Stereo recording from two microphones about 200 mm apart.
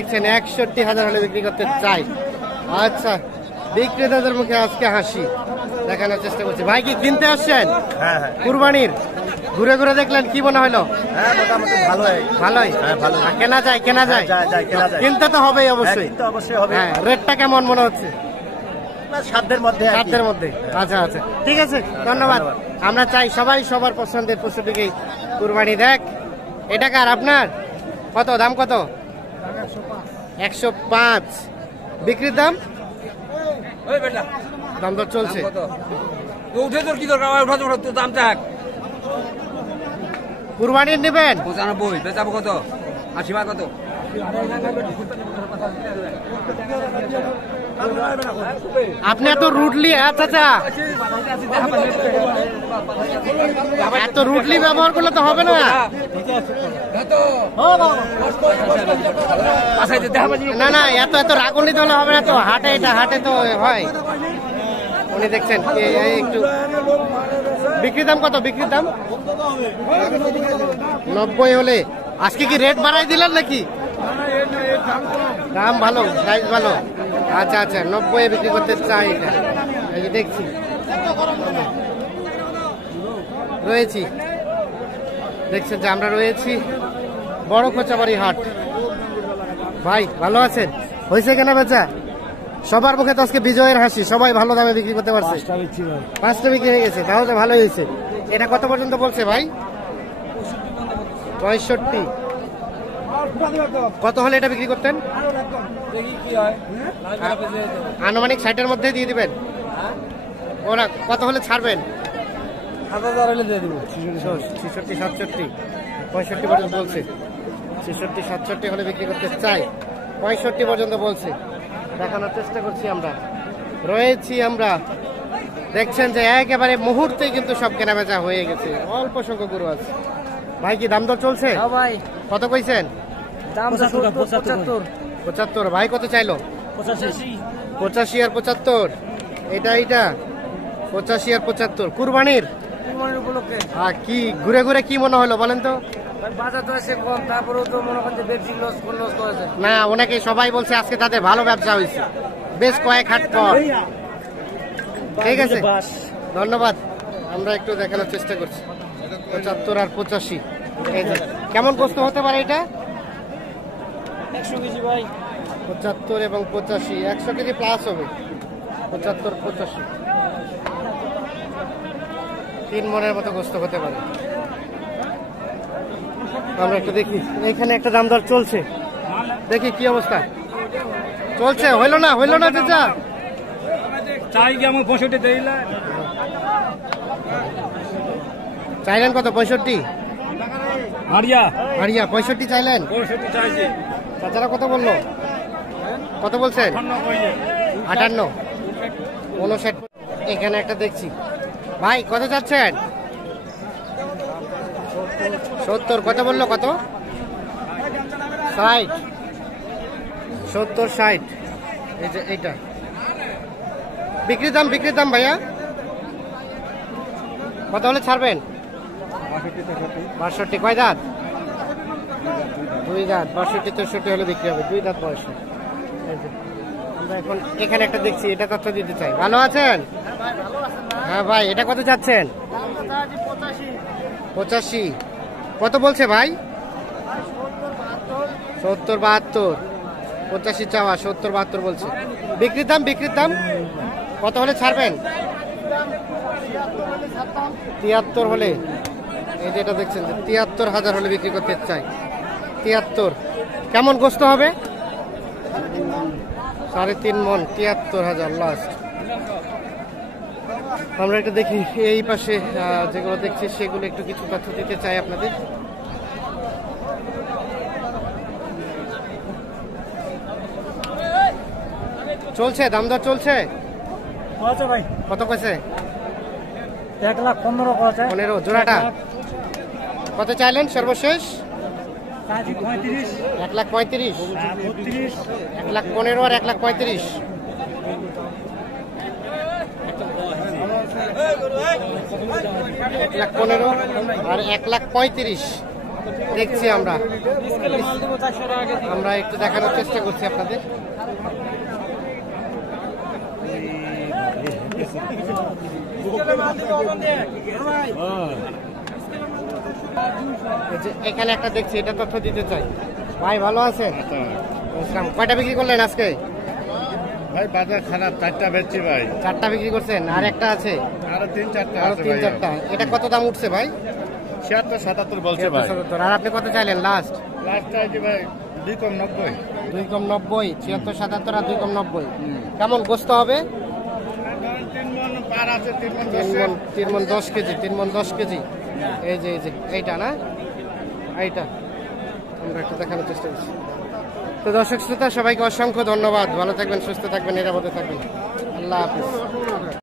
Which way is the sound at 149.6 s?
5° left (ahead or behind).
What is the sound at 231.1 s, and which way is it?
Speech, 5° left (ahead or behind).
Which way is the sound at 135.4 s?
5° left (ahead or behind).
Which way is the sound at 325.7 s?
10° left (ahead or behind).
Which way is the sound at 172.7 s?
Centre (ahead or behind).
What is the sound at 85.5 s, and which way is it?
A man's voice, centre (ahead or behind).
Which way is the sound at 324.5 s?
50° left (ahead or behind).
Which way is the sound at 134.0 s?
50° left (ahead or behind).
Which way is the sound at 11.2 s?
50° right (ahead or behind).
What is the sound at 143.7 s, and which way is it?
Speech, 5° left (ahead or behind).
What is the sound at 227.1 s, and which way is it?
Speech, 10° left (ahead or behind).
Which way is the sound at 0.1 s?
5° left (ahead or behind).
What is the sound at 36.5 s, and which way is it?
Speech, centre (ahead or behind).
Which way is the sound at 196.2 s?
5° left (ahead or behind).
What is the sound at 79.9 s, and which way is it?
Chatter, 5° left (ahead or behind).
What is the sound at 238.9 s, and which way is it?
Speech, centre (ahead or behind).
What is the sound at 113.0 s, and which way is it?
A man's voice, 15° left (ahead or behind).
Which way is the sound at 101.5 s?
5° left (ahead or behind).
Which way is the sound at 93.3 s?
15° left (ahead or behind).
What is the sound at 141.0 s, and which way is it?
Speech, 5° right (ahead or behind).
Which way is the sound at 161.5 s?
10° left (ahead or behind).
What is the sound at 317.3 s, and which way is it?
A man's voice, 50° left (ahead or behind).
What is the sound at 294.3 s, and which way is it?
Speech, centre (ahead or behind).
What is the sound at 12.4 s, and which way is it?
Speech, 5° left (ahead or behind).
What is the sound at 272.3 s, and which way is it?
Speech, centre (ahead or behind).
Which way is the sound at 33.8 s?
5° left (ahead or behind).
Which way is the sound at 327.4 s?
45° left (ahead or behind).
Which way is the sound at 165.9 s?
5° right (ahead or behind).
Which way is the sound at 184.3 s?
55° left (ahead or behind).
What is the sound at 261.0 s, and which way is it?
Speech, 5° left (ahead or behind).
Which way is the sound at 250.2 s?
5° right (ahead or behind).